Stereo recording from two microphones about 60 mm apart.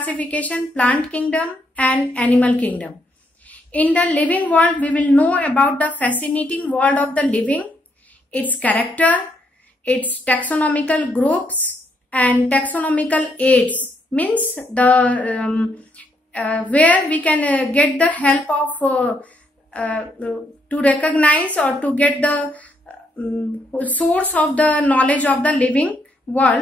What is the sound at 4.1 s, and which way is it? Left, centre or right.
A woman's voice, left.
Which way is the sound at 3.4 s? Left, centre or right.
Left.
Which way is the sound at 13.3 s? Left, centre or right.
Left.